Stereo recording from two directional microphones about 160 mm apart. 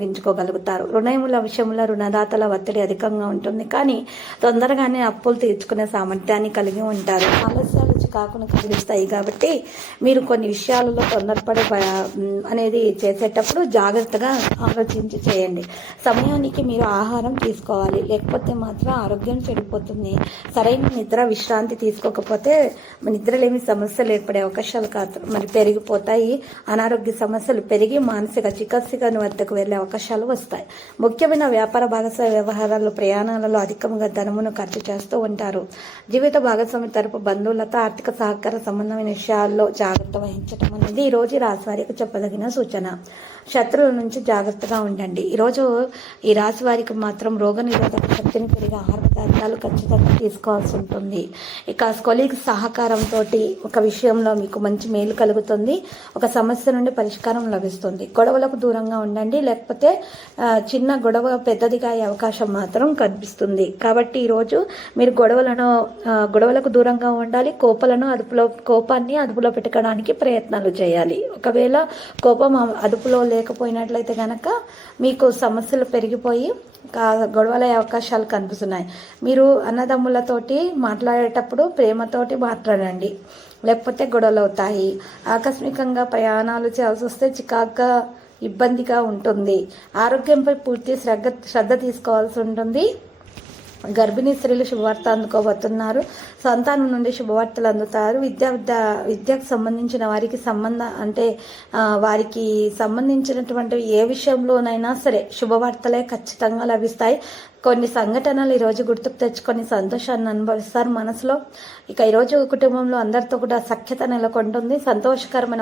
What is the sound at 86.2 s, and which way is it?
A woman's voice, 20° right (ahead or behind).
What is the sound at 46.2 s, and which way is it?
A woman's voice, 40° right (ahead or behind).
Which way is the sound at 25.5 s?
30° right (ahead or behind).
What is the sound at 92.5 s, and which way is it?
Speech, 5° right (ahead or behind).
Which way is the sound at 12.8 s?
25° right (ahead or behind).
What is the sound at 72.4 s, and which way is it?
A woman's voice, 30° right (ahead or behind).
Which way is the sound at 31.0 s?
25° right (ahead or behind).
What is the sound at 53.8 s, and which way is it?
A woman's voice, centre (ahead or behind).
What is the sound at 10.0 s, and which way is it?
Speech, 45° right (ahead or behind).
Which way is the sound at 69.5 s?
Centre (ahead or behind).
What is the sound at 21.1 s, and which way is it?
A woman's voice, 20° right (ahead or behind).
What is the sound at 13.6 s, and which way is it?
Speech, 50° right (ahead or behind).